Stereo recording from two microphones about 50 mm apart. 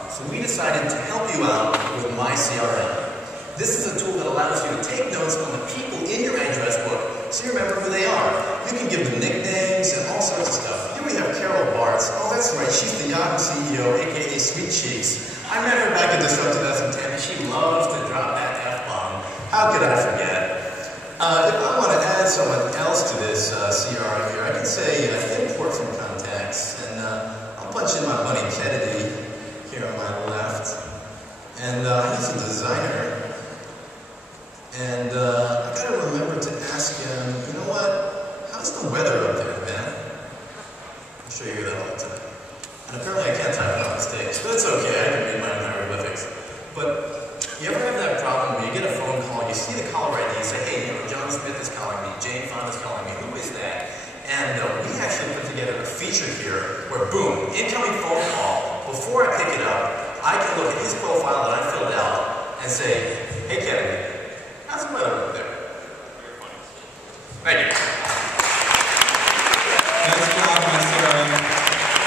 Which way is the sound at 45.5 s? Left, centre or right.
Centre.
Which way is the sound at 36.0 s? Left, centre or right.
Centre.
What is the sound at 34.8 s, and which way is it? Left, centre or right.
Mantra, centre.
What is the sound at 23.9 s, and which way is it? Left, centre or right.
A man's voice, centre.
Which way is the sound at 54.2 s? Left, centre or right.
Centre.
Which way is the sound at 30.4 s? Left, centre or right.
Centre.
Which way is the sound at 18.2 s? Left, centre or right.
Centre.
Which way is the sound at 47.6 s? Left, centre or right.
Right.